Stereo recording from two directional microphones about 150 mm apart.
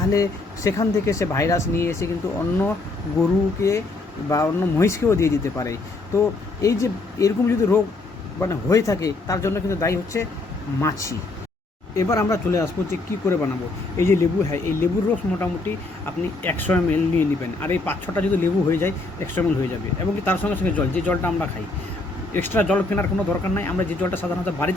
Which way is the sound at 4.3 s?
20° left (ahead or behind).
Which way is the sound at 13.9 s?
20° left (ahead or behind).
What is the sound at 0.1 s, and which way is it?
Speech, 20° left (ahead or behind).